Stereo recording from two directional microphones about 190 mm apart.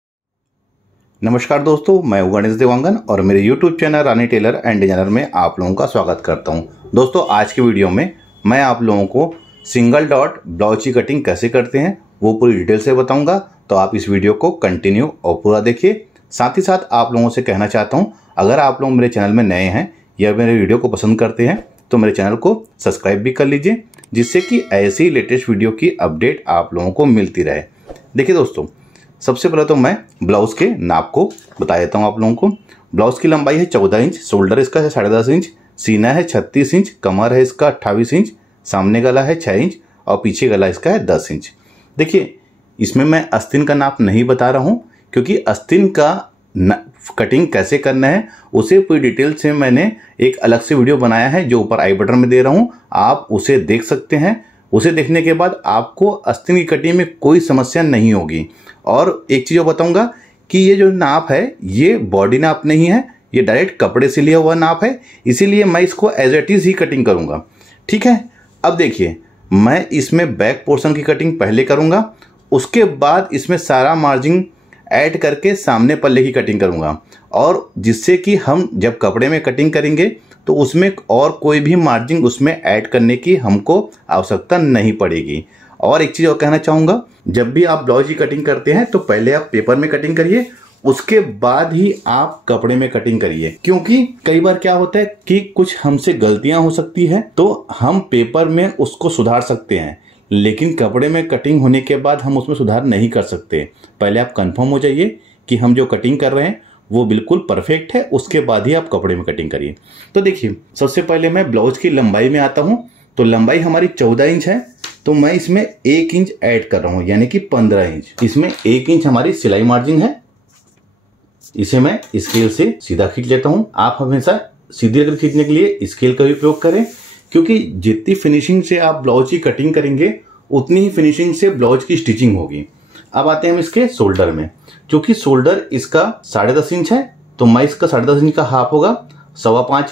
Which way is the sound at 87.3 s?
20° right (ahead or behind).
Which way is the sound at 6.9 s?
Centre (ahead or behind).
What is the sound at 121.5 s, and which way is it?
Speech, 30° right (ahead or behind).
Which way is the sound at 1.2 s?
Centre (ahead or behind).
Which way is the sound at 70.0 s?
Centre (ahead or behind).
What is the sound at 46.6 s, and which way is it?
Speech, centre (ahead or behind).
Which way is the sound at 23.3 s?
Centre (ahead or behind).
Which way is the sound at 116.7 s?
50° right (ahead or behind).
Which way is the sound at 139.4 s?
25° right (ahead or behind).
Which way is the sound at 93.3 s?
25° right (ahead or behind).